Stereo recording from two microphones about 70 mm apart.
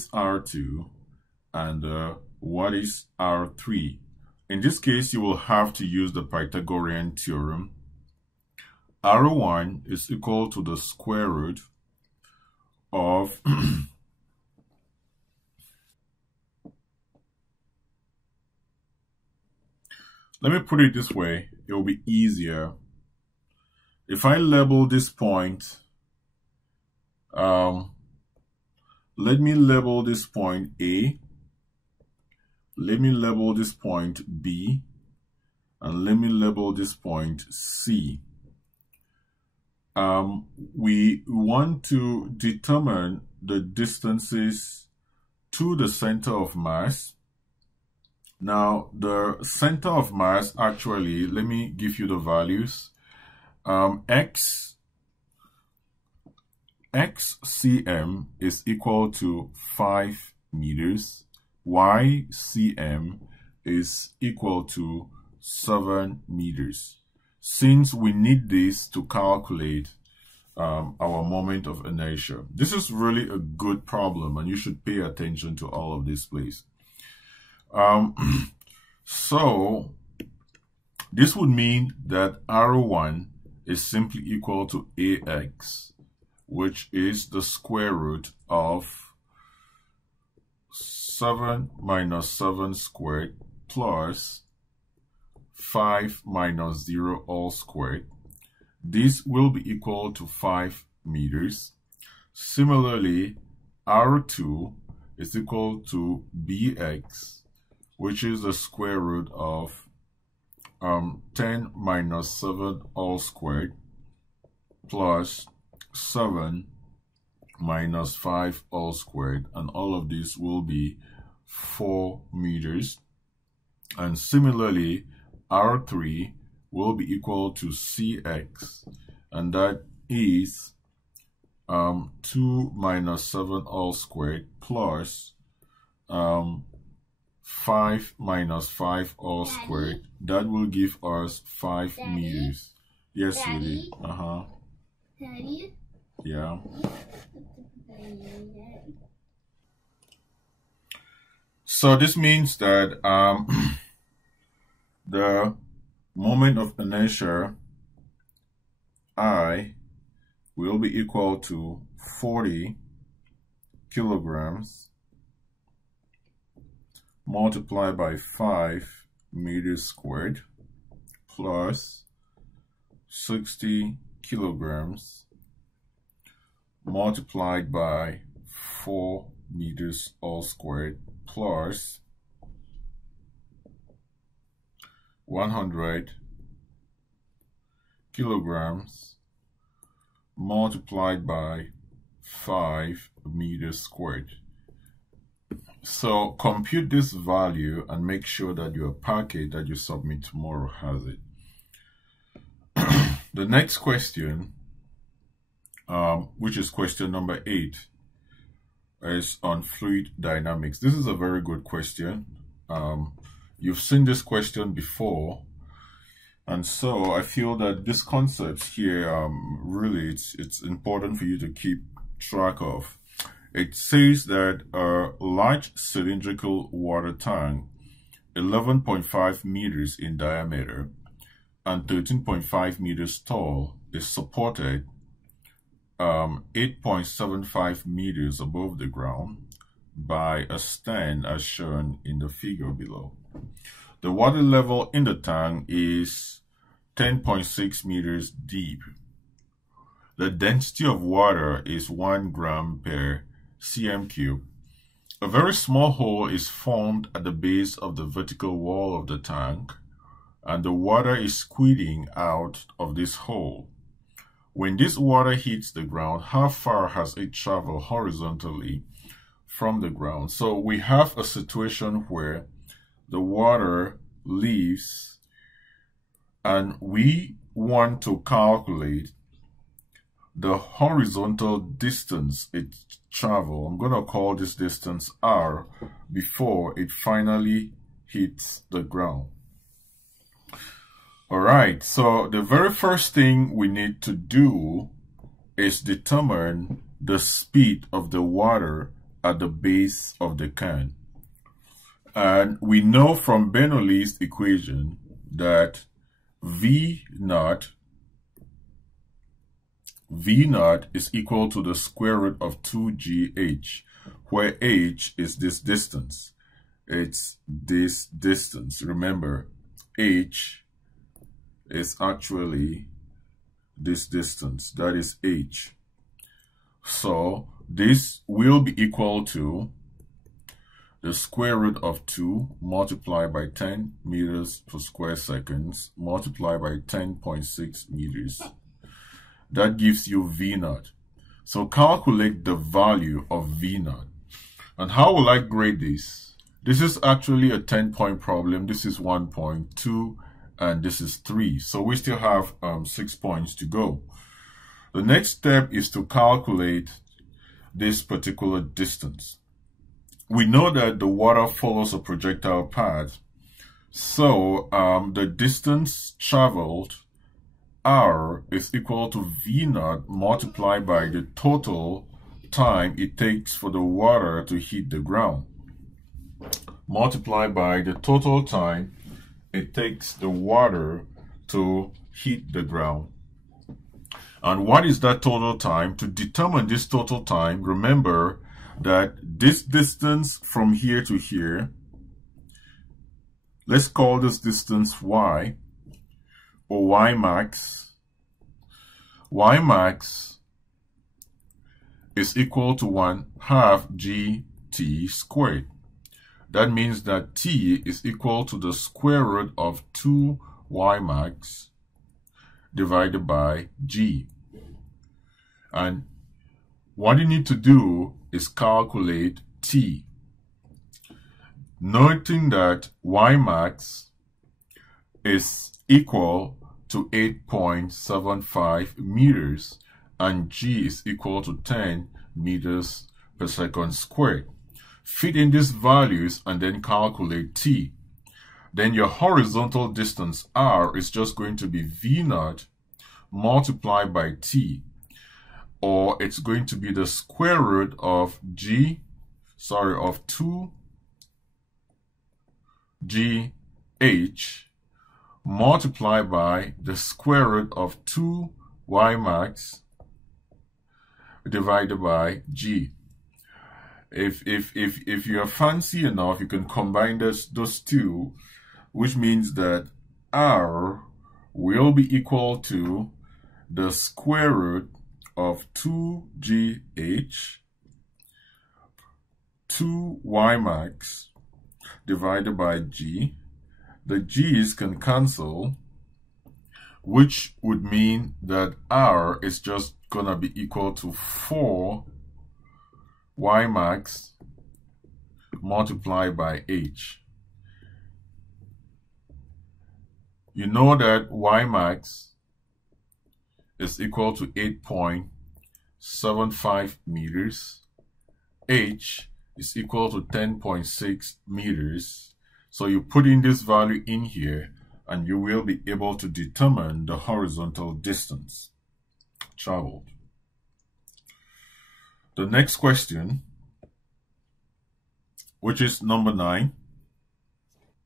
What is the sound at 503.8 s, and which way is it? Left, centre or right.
Speech, centre.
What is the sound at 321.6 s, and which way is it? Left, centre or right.
Speech, left.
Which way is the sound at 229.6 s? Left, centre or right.
Left.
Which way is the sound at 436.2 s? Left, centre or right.
Centre.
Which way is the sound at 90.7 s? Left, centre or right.
Centre.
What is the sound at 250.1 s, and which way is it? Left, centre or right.
Speech, centre.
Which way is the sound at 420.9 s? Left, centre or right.
Centre.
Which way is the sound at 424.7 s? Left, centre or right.
Centre.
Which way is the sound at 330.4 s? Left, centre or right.
Left.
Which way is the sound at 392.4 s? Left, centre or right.
Left.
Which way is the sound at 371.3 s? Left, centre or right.
Centre.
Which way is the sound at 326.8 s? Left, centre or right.
Left.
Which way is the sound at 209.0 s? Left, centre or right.
Left.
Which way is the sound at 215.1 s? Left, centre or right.
Centre.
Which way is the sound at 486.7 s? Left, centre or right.
Centre.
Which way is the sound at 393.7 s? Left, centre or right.
Left.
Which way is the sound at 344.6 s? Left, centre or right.
Centre.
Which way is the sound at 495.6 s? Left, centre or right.
Centre.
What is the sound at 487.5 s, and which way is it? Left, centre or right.
Speech, centre.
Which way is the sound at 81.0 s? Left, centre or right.
Left.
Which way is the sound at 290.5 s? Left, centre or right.
Left.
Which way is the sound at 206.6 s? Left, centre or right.
Left.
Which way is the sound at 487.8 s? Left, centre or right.
Centre.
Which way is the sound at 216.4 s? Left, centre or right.
Left.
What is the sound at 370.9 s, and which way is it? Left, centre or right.
Speech, centre.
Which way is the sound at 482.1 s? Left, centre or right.
Left.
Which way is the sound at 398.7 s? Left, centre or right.
Left.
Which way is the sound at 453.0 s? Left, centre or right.
Centre.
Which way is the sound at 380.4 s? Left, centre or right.
Centre.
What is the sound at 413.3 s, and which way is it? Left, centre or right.
Speech, centre.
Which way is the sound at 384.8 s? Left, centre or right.
Centre.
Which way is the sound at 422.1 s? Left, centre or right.
Centre.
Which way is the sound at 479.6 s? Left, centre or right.
Left.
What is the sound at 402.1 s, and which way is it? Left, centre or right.
Speech, centre.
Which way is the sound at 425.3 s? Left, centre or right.
Left.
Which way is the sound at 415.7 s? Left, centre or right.
Centre.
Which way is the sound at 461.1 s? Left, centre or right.
Centre.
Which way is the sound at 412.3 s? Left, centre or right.
Centre.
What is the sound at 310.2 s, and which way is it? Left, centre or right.
Speech, left.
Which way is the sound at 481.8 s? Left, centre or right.
Left.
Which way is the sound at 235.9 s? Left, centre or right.
Left.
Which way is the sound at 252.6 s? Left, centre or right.
Centre.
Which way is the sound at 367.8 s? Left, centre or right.
Left.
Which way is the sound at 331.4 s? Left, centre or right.
Left.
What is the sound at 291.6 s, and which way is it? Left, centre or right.
Speech, left.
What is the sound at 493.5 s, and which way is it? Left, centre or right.
Speech, centre.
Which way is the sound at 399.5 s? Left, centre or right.
Centre.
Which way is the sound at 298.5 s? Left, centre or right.
Left.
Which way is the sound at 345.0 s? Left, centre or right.
Centre.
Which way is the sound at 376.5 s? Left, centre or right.
Centre.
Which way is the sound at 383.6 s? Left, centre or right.
Left.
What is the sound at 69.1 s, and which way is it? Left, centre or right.
Speech, left.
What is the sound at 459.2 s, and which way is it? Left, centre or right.
Speech, centre.